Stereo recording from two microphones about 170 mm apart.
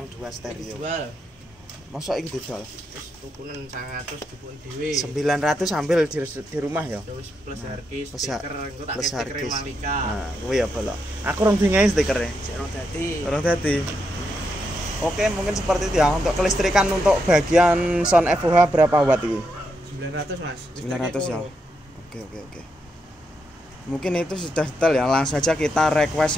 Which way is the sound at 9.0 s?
Centre (ahead or behind).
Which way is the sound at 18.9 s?
5° right (ahead or behind).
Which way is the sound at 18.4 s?
20° right (ahead or behind).